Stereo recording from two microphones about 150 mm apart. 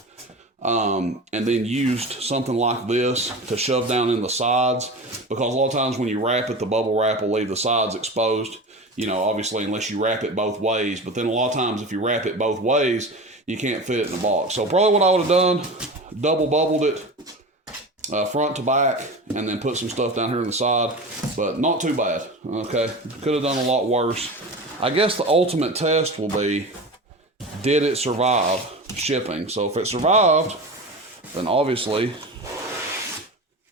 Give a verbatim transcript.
um, and then used something like this to shove down in the sides, because a lot of times when you wrap it, the bubble wrap will leave the sides exposed, you know, obviously unless you wrap it both ways. But then a lot of times if you wrap it both ways, you can't fit it in the box. So probably what I would have done, double bubbled it uh, front to back, and then put some stuff down here on the side, but not too bad, okay? Could have done a lot worse. I guess the ultimate test will be, did it survive shipping? So if it survived, then obviously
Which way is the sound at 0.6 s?
50° right (ahead or behind).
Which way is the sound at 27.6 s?
45° right (ahead or behind).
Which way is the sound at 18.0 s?
55° right (ahead or behind).